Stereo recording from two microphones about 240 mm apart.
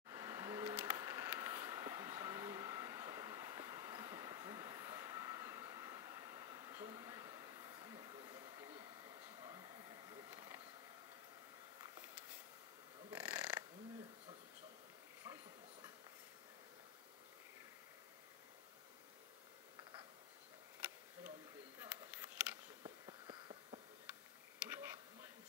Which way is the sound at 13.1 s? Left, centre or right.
Centre.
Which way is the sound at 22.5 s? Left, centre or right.
Centre.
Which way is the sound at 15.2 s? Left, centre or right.
Centre.